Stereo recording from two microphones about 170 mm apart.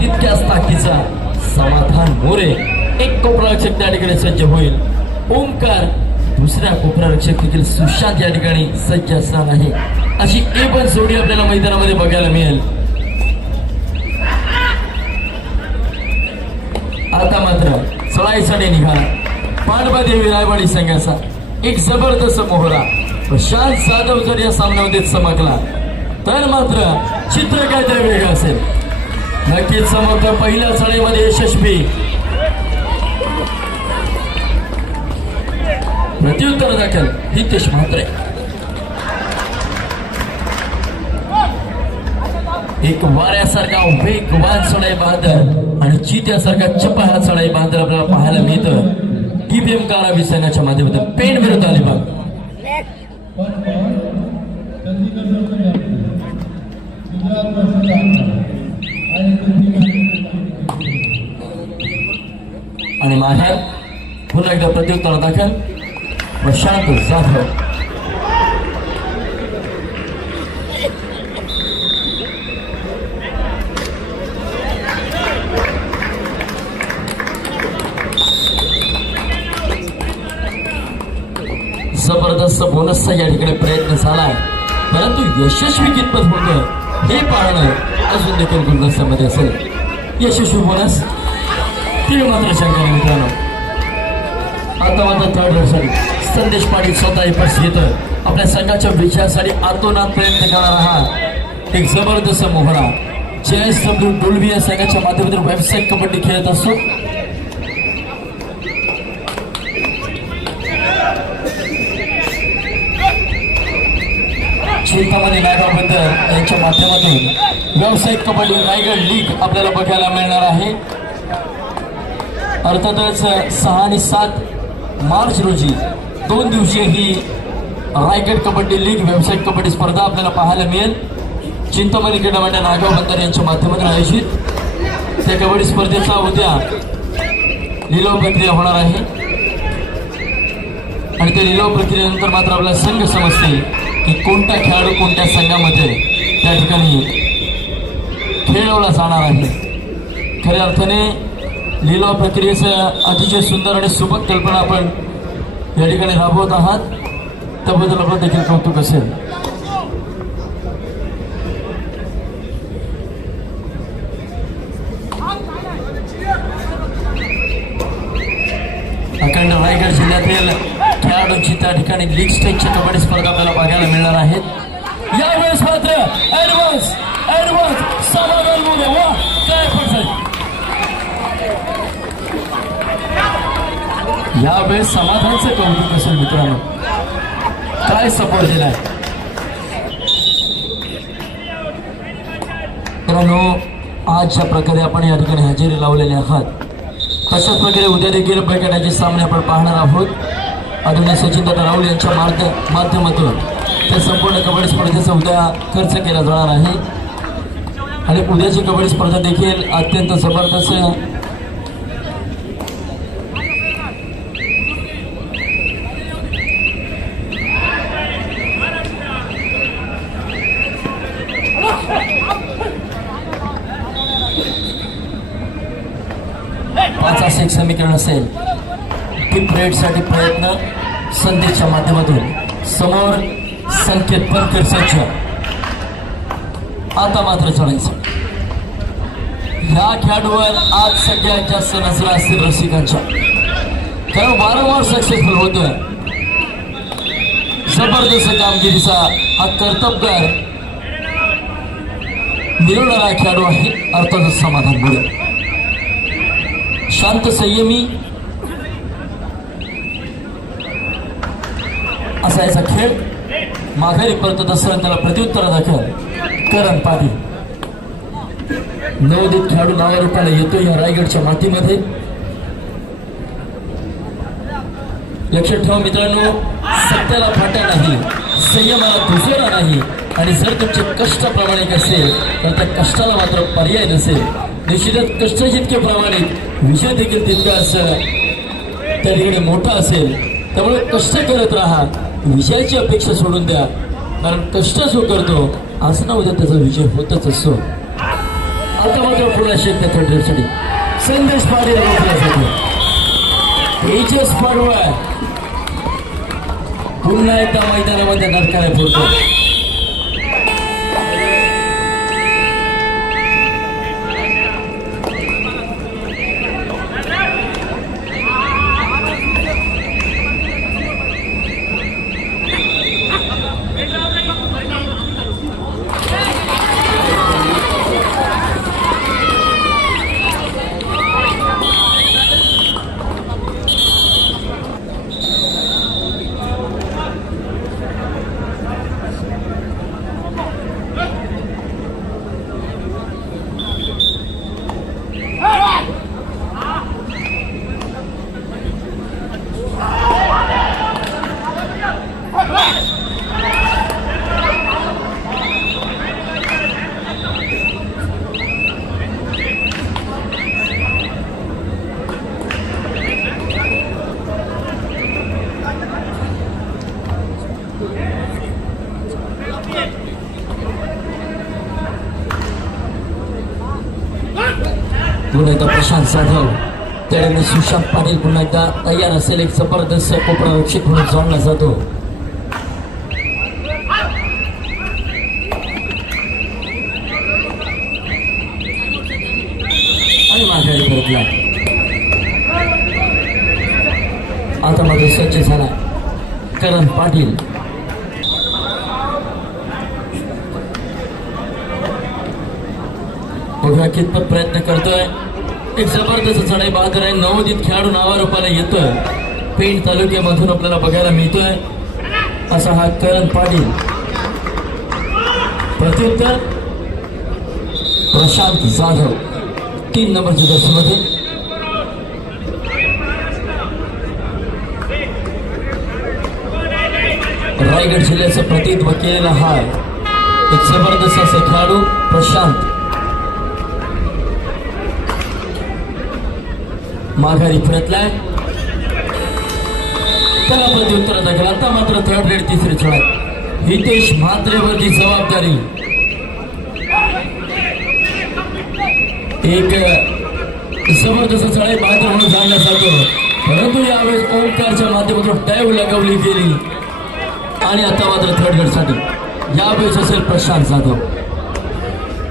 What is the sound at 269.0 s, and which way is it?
A man's voice, 60° right (ahead or behind).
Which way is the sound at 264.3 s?
45° right (ahead or behind).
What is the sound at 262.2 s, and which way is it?
Speech, 50° right (ahead or behind).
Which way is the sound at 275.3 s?
70° right (ahead or behind).